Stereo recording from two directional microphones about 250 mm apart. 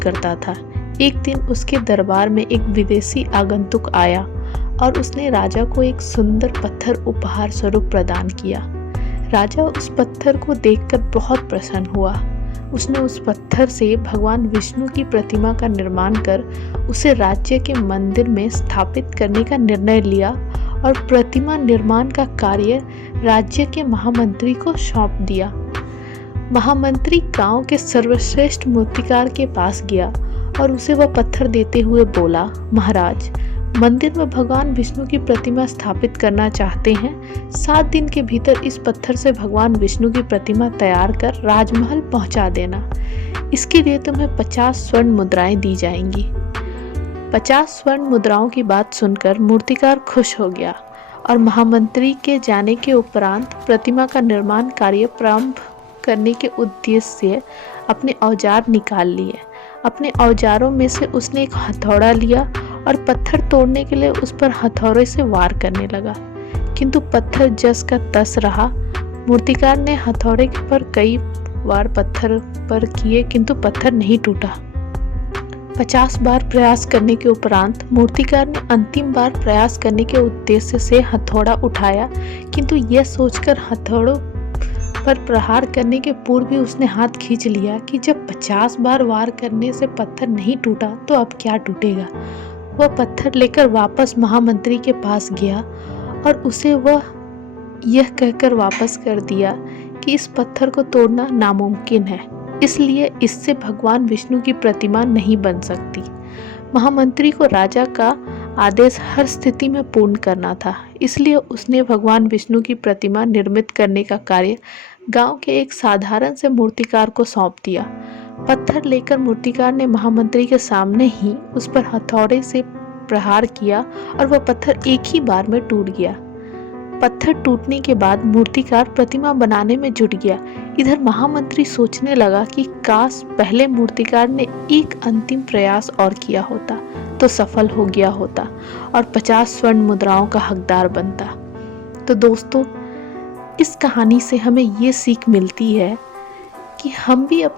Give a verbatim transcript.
करता था। एक दिन उसके दरबार में एक विदेशी आगंतुक आया और उसने राजा को एक सुंदर पत्थर उपहार स्वरूप प्रदान किया। राजा उस पत्थर को देखकर बहुत प्रसन्न हुआ। उसने उस पत्थर से भगवान विष्णु की प्रतिमा का निर्माण कर उसे राज्य के मंदिर में स्थापित करने का निर्णय लिया और प्रतिमा निर्माण का कार्य राज्य के महामंत्री को सौंप दिया। महामंत्री गांव के सर्वश्रेष्ठ मूर्तिकार के पास गया और उसे वह पत्थर देते हुए बोला, महाराज, मंदिर में भगवान विष्णु की प्रतिमा स्थापित करना चाहते हैं। सात दिन के भीतर इस पत्थर से भगवान विष्णु की प्रतिमा तैयार कर राजमहल पहुंचा देना। इसके लिए तुम्हें पचास स्वर्ण मुद्राएं दी जाएंगी। पचास स्वर्ण मुद्राओं की बात सुनकर मूर्तिकार खुश हो गया और महामंत्री के जाने के उपरांत प्रतिमा का निर्माण कार्य प्रारंभ करने के उद्देश्य से अपने औजार निकाल लिए। अपने औजारों में से उसने एक हथौड़ा लिया और पत्थर तोड़ने के लिए उस पर हथौड़े से वार करने लगा, किंतु पत्थर जस का तस रहा। मूर्तिकार ने हथौड़े पर कई बार पत्थर पर किए, किंतु पत्थर नहीं टूटा। पचास बार प्रयास करने के उपरांत मूर्तिकार ने अंतिम बार प्रयास करने के उद्देश्य से हथौड़ा उठाया, किंतु यह सोचकर हथौड़ों पर प्रहार करने के पूर्व भी उसने हाथ खींच लिया कि जब पचास बार वार करने से पत्थर नहीं टूटा तो अब क्या टूटेगा। वह पत्थर लेकर वापस महामंत्री के पास गया और उसे वह यह कहकर वापस कर दिया कि इस पत्थर को तोड़ना नामुमकिन है, इसलिए इससे भगवान विष्णु की प्रतिमा नहीं बन सकती। महामंत्री को राजा का आदेश हर स्थिति में पूर्ण करना था, इसलिए उसने भगवान विष्णु की प्रतिमा निर्मित करने का कार्य गांव के एक साधारण से मूर्तिकार को सौंप दिया। पत्थर लेकर मूर्तिकार ने महामंत्री के सामने ही उस पर हथौड़े से प्रहार किया और वह पत्थर एक ही बार में टूट गया। पत्थर टूटने के बाद मूर्तिकार प्रतिमा बनाने में जुट गया। इधर महामंत्री सोचने लगा कि काश पहले मूर्तिकार ने एक अंतिम प्रयास और किया होता तो सफल हो गया होता और पचास स्वर्ण मुद्राओं का हकदार बनता। तो दोस्तों, इस कहानी से हमें ये सीख मिलती है कि हम भी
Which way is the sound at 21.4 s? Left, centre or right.
Left.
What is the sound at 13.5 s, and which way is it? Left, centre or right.
Speech, left.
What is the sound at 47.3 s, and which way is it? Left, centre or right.
A woman's voice, left.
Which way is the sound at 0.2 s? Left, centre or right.
Left.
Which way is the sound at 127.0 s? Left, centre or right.
Left.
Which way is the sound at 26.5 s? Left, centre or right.
Left.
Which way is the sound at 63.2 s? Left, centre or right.
Left.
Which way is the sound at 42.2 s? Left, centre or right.
Left.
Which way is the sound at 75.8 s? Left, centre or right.
Left.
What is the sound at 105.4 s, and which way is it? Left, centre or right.
A woman's voice, left.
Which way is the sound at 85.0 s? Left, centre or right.
Left.